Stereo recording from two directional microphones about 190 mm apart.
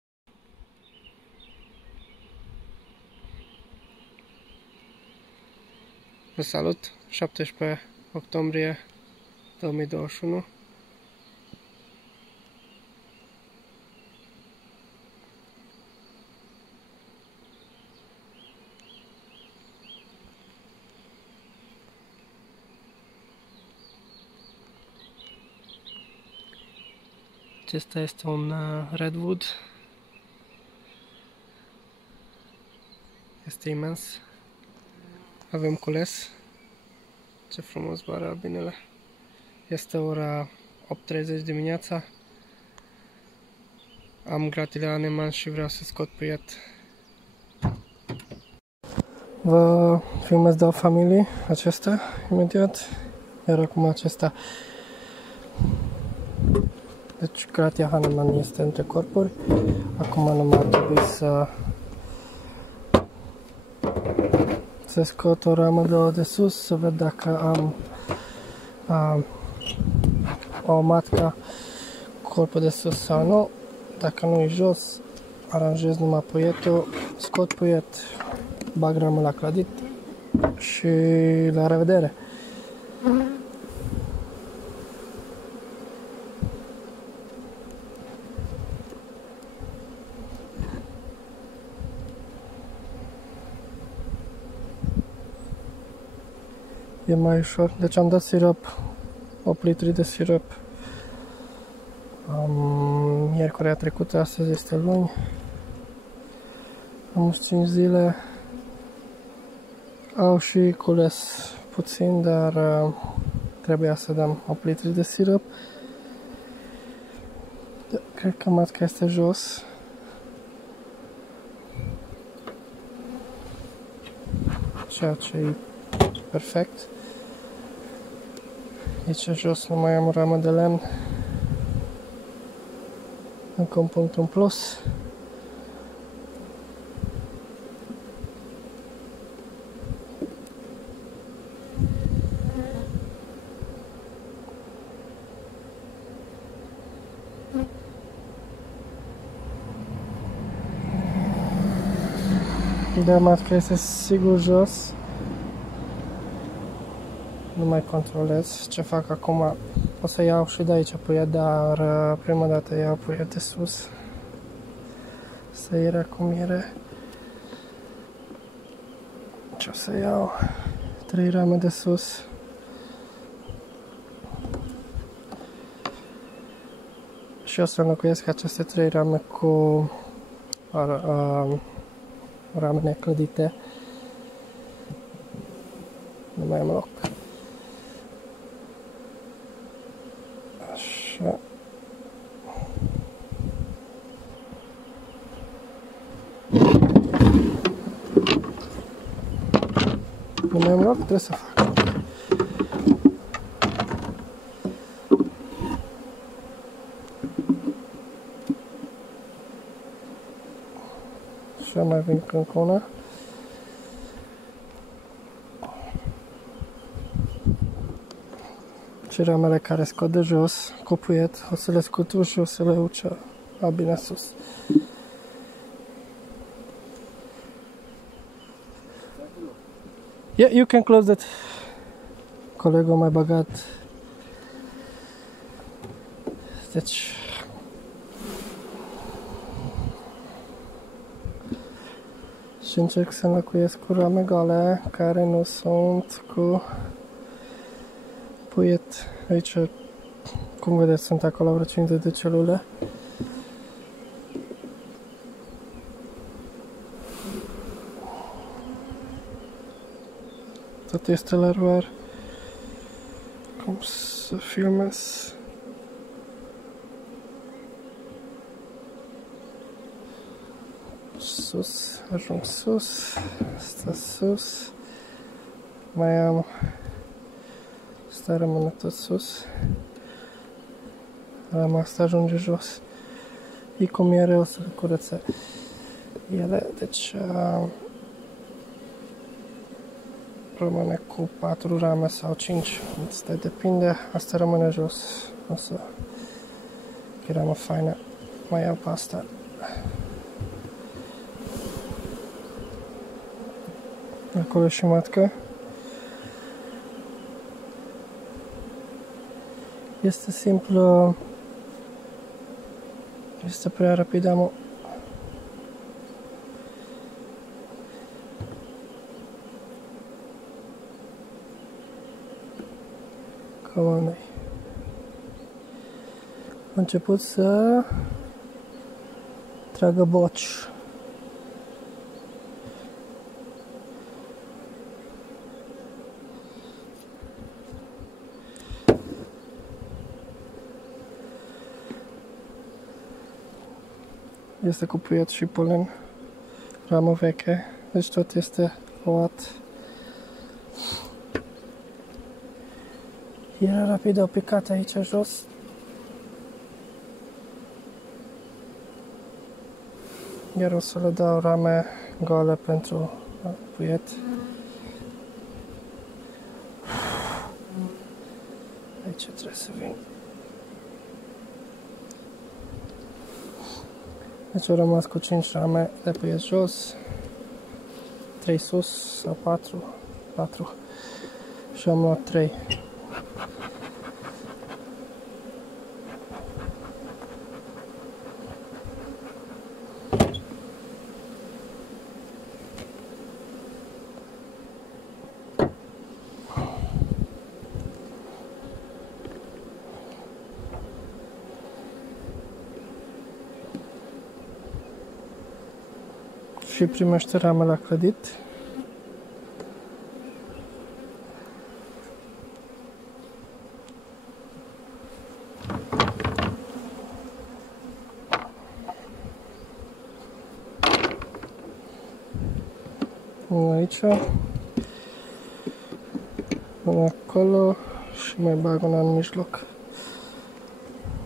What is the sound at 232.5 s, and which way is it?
Speech, 15° left (ahead or behind).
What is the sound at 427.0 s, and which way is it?
Speech, 5° left (ahead or behind).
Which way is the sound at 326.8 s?
10° left (ahead or behind).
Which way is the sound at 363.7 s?
10° left (ahead or behind).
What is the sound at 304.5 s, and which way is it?
Speech, 10° left (ahead or behind).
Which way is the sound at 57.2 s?
10° left (ahead or behind).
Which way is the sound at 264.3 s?
5° left (ahead or behind).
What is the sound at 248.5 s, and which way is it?
Speech, 5° left (ahead or behind).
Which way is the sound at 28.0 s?
20° left (ahead or behind).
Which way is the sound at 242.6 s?
15° left (ahead or behind).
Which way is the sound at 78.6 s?
20° left (ahead or behind).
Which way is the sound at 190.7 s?
10° left (ahead or behind).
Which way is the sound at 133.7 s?
Centre (ahead or behind).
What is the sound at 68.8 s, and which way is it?
Speech, 5° left (ahead or behind).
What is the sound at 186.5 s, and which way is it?
Bee, 15° left (ahead or behind).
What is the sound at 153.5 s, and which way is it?
Speech, centre (ahead or behind).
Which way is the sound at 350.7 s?
15° left (ahead or behind).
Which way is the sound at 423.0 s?
15° left (ahead or behind).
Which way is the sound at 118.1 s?
15° left (ahead or behind).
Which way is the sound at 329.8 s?
5° left (ahead or behind).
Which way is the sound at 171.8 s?
15° right (ahead or behind).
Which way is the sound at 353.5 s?
15° left (ahead or behind).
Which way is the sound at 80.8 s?
15° left (ahead or behind).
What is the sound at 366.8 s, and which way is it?
Gasp, 15° left (ahead or behind).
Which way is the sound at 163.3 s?
10° right (ahead or behind).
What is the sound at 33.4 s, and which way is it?
Speech, 10° left (ahead or behind).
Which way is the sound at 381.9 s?
10° left (ahead or behind).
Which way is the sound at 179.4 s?
5° left (ahead or behind).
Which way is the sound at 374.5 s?
10° left (ahead or behind).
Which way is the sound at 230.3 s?
30° right (ahead or behind).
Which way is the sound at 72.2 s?
Centre (ahead or behind).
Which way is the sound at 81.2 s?
5° left (ahead or behind).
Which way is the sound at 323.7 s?
10° left (ahead or behind).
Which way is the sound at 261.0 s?
5° left (ahead or behind).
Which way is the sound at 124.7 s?
10° left (ahead or behind).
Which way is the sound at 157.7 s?
10° left (ahead or behind).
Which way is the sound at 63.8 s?
35° left (ahead or behind).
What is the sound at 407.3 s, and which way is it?
Speech, 10° left (ahead or behind).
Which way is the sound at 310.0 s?
10° left (ahead or behind).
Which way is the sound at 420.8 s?
25° left (ahead or behind).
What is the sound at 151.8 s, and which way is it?
Vehicle, 60° left (ahead or behind).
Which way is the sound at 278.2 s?
10° left (ahead or behind).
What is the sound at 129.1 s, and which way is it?
Speech, 5° left (ahead or behind).